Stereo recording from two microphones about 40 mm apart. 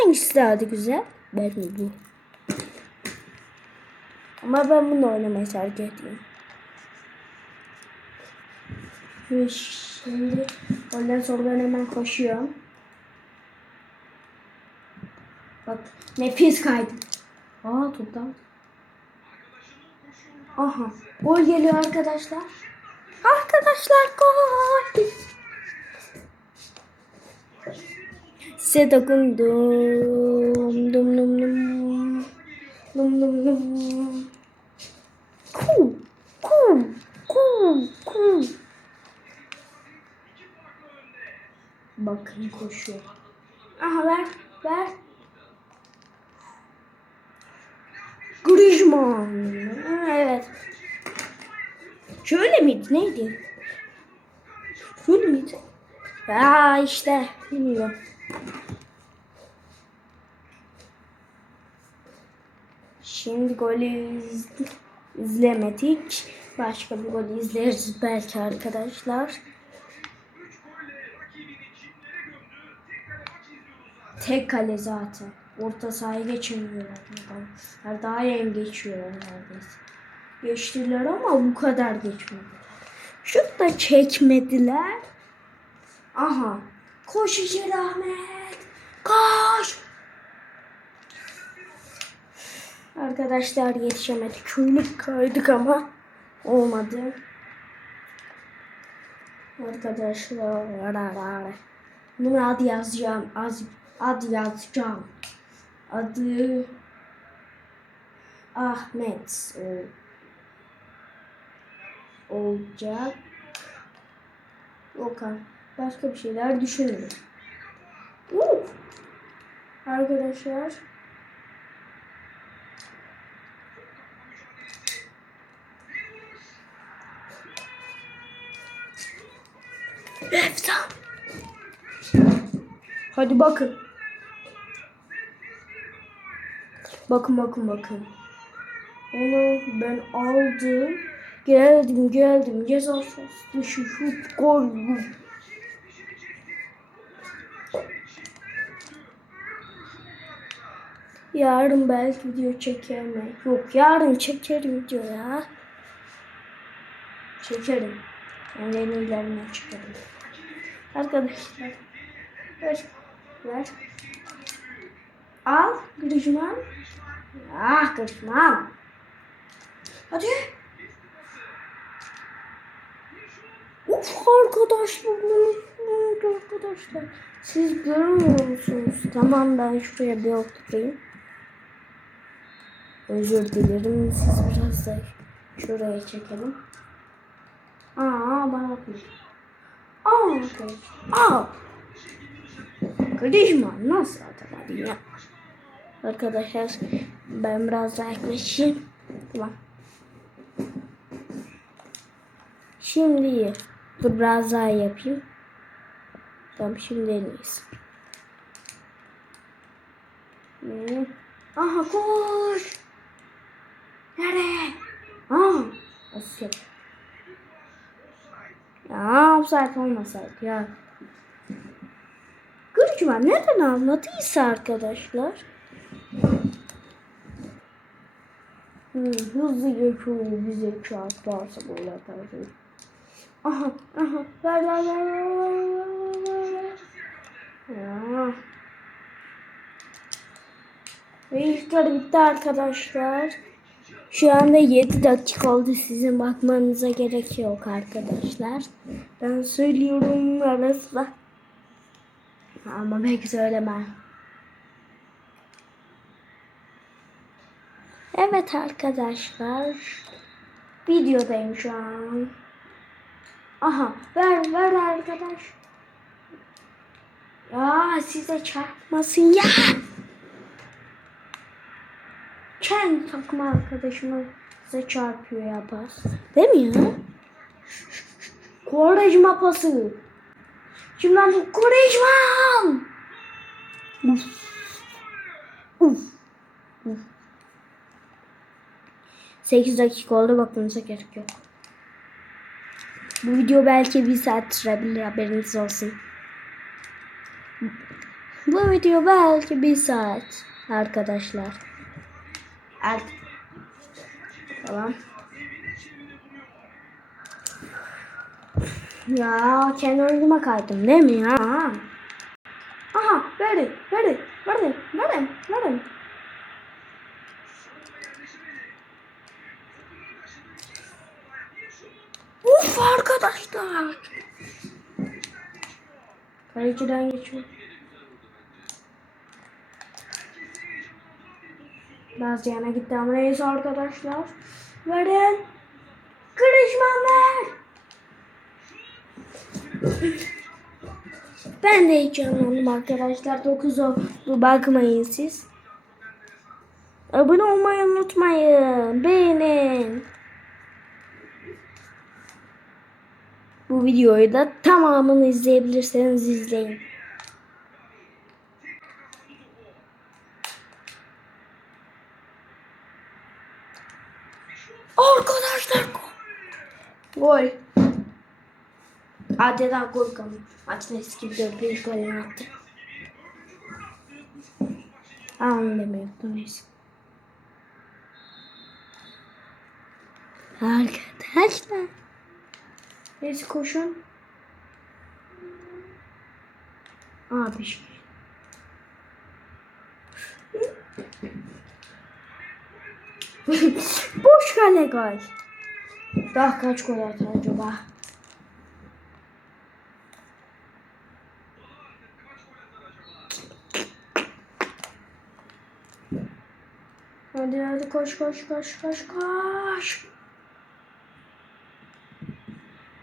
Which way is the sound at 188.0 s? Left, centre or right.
Right.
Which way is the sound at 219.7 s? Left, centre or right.
Centre.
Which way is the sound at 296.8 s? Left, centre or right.
Right.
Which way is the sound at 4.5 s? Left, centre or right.
Centre.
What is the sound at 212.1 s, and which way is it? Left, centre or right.
Speech, right.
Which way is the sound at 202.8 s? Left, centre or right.
Right.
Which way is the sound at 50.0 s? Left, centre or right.
Centre.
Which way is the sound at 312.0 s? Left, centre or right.
Right.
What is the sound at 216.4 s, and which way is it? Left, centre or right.
A woman's voice, centre.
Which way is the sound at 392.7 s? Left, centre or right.
Centre.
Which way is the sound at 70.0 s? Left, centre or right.
Centre.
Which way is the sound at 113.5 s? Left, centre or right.
Centre.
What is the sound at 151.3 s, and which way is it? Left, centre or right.
A woman's voice, centre.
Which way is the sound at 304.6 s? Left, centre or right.
Centre.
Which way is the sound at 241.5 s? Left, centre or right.
Centre.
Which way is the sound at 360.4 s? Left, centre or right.
Right.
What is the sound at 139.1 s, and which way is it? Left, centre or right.
A woman's voice, centre.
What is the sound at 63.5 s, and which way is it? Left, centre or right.
A woman's voice, centre.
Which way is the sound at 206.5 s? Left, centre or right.
Right.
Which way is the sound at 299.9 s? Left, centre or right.
Centre.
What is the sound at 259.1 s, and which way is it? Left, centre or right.
Speech, right.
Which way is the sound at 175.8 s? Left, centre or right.
Centre.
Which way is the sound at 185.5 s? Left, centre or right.
Right.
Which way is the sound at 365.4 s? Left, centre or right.
Centre.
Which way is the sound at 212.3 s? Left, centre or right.
Right.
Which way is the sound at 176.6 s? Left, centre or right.
Right.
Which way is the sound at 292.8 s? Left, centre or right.
Right.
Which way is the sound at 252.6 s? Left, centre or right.
Right.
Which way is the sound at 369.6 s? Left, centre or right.
Centre.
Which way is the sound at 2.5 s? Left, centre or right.
Right.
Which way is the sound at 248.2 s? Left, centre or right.
Centre.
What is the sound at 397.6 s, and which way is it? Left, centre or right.
Speech, right.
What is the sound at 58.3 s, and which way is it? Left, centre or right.
Music, right.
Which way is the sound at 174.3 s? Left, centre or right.
Centre.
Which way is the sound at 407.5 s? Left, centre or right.
Centre.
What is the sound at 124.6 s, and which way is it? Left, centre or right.
Finger snapping, right.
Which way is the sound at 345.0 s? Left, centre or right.
Right.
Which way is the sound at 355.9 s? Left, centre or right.
Centre.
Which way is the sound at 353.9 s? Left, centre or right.
Centre.